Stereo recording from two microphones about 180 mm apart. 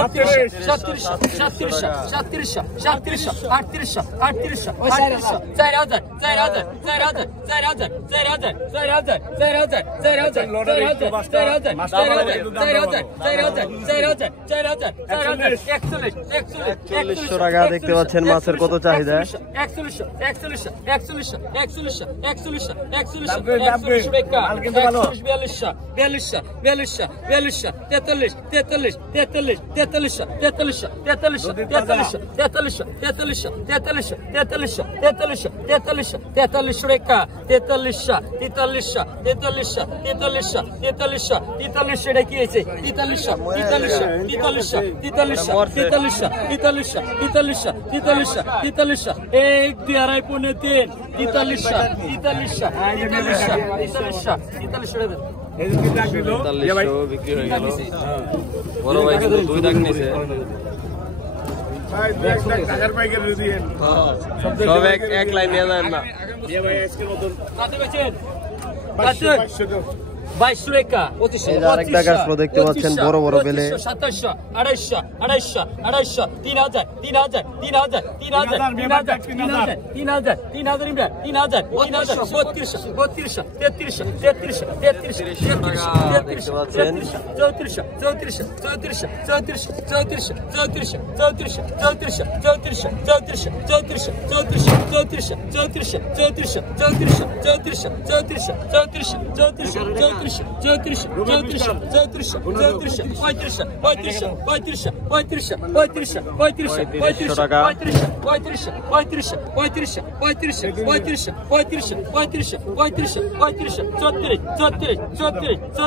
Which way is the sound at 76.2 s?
35° right (ahead or behind).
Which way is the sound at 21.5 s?
30° right (ahead or behind).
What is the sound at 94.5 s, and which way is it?
Speech, 35° right (ahead or behind).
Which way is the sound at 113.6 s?
35° right (ahead or behind).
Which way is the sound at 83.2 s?
10° right (ahead or behind).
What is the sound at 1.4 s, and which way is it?
Speech, 30° right (ahead or behind).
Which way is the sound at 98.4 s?
15° right (ahead or behind).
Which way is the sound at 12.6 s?
60° right (ahead or behind).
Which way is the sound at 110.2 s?
55° right (ahead or behind).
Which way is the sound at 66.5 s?
55° right (ahead or behind).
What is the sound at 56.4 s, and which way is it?
Speech, 5° right (ahead or behind).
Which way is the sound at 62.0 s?
20° left (ahead or behind).